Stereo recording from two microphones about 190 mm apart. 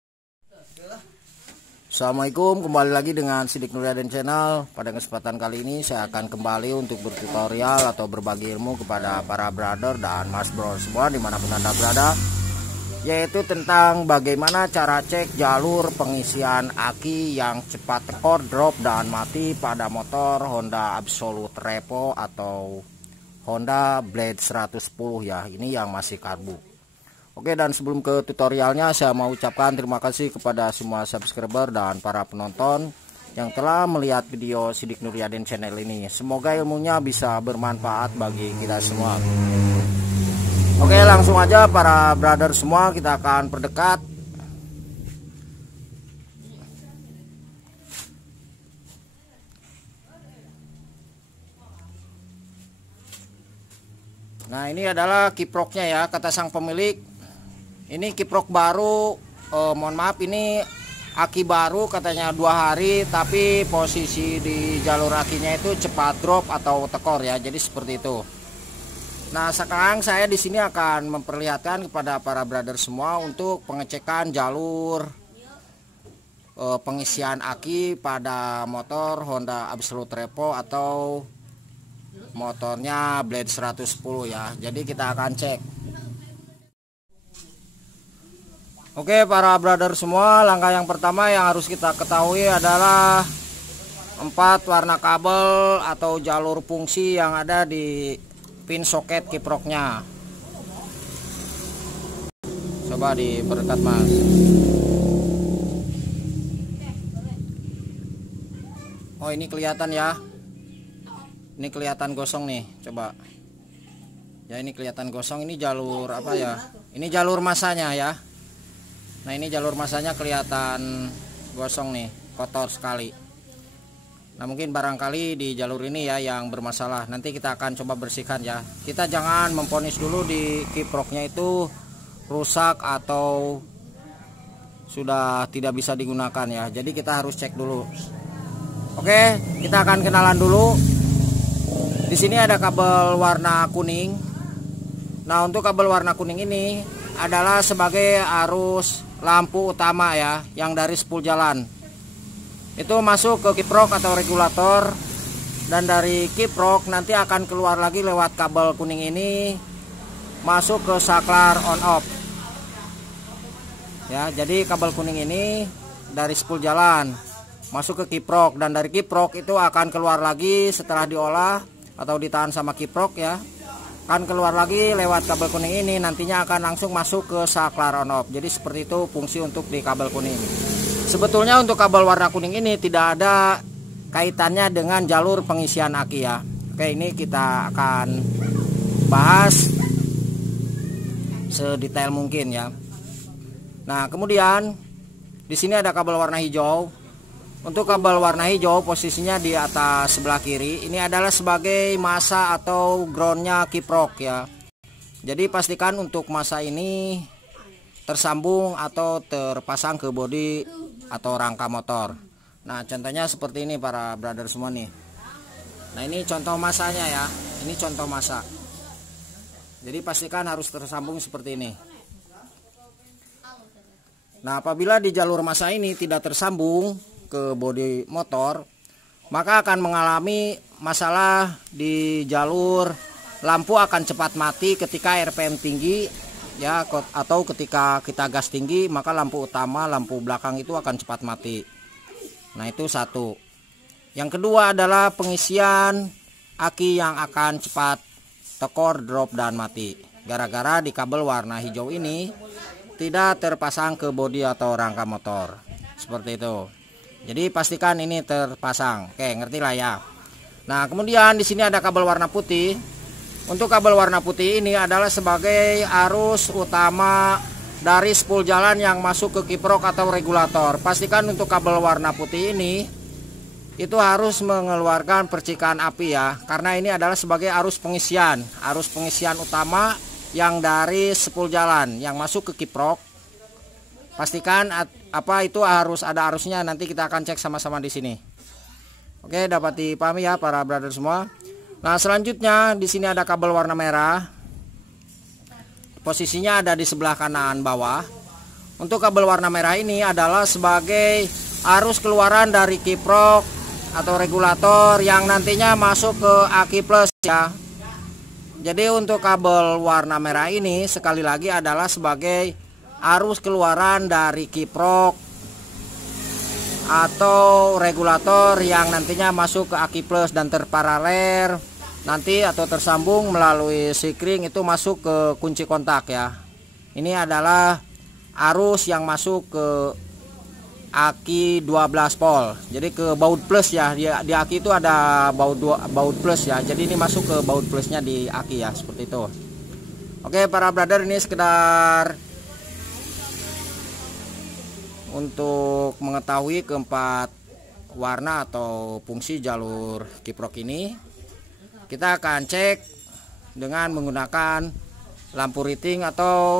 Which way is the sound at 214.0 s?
5° left (ahead or behind).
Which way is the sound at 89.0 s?
Centre (ahead or behind).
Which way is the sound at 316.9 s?
Centre (ahead or behind).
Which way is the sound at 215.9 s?
5° left (ahead or behind).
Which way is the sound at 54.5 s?
10° left (ahead or behind).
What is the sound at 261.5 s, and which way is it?
A man's voice, centre (ahead or behind).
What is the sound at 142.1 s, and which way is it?
Speech, 10° left (ahead or behind).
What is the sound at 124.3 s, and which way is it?
A man's voice, 5° left (ahead or behind).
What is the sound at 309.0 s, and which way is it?
Speech, centre (ahead or behind).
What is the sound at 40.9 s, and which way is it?
Speech, 10° left (ahead or behind).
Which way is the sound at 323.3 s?
Centre (ahead or behind).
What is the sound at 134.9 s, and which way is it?
Speech, 10° left (ahead or behind).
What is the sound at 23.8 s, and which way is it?
Speech, 15° left (ahead or behind).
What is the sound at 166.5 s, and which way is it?
Speech, 10° left (ahead or behind).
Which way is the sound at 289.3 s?
Centre (ahead or behind).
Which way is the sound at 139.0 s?
10° left (ahead or behind).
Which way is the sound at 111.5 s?
5° left (ahead or behind).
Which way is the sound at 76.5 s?
Centre (ahead or behind).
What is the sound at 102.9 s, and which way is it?
Speech, centre (ahead or behind).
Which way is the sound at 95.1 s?
Centre (ahead or behind).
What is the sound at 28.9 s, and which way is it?
Speech, 30° left (ahead or behind).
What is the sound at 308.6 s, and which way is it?
Speech, 5° right (ahead or behind).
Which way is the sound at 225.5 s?
35° left (ahead or behind).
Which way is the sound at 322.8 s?
15° left (ahead or behind).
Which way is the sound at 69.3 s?
5° left (ahead or behind).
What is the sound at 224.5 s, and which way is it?
Speech, 15° left (ahead or behind).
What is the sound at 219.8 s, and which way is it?
Speech, 10° left (ahead or behind).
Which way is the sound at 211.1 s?
5° left (ahead or behind).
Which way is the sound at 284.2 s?
Centre (ahead or behind).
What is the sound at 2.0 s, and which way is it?
A man's voice, 15° left (ahead or behind).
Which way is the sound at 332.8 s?
5° left (ahead or behind).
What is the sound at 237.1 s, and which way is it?
Speech, 15° right (ahead or behind).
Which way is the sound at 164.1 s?
10° left (ahead or behind).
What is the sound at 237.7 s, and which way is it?
Speech, 10° right (ahead or behind).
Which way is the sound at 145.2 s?
10° left (ahead or behind).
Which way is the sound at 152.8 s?
5° left (ahead or behind).